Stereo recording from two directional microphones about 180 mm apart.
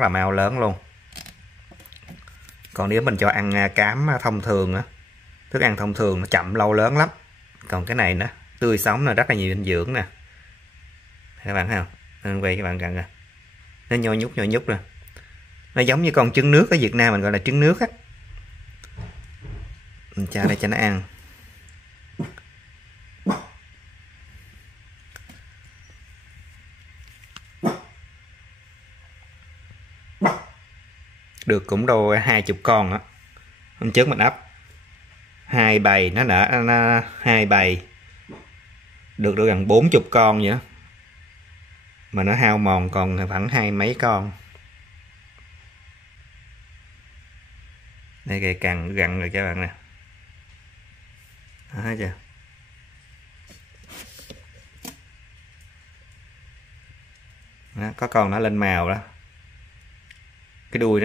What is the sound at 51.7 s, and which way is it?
Speech, centre (ahead or behind).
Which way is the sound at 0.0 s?
10° right (ahead or behind).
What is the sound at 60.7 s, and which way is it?
Speech, centre (ahead or behind).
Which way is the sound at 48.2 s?
10° right (ahead or behind).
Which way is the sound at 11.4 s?
5° right (ahead or behind).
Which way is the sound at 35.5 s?
35° right (ahead or behind).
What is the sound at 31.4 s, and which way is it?
Speech, 20° right (ahead or behind).